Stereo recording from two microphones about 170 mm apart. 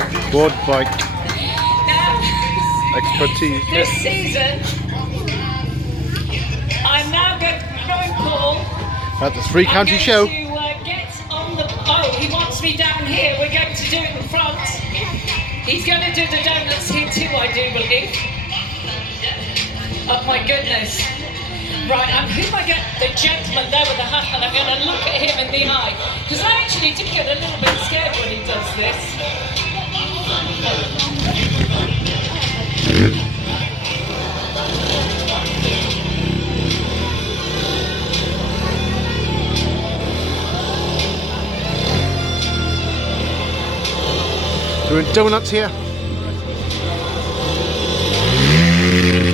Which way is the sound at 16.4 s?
60° left (ahead or behind).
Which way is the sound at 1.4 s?
65° left (ahead or behind).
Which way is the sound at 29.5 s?
40° left (ahead or behind).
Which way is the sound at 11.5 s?
50° left (ahead or behind).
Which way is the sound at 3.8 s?
60° left (ahead or behind).